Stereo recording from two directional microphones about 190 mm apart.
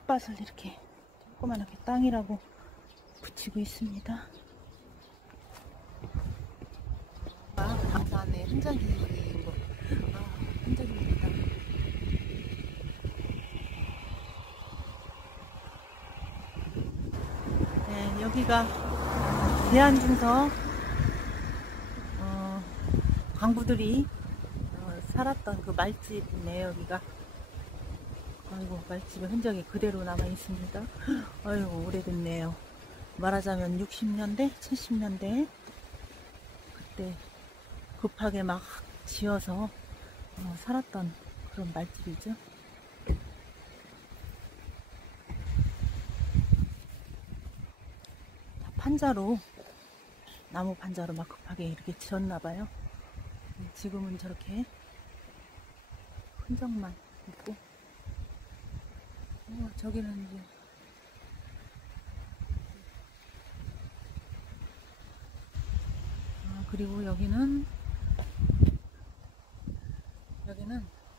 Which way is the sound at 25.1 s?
10° right (ahead or behind).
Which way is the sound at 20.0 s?
55° left (ahead or behind).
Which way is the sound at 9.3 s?
55° right (ahead or behind).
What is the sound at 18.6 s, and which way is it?
Vehicle, 30° right (ahead or behind).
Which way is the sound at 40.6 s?
10° right (ahead or behind).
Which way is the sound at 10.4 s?
55° right (ahead or behind).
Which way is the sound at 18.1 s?
40° right (ahead or behind).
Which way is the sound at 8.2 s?
Centre (ahead or behind).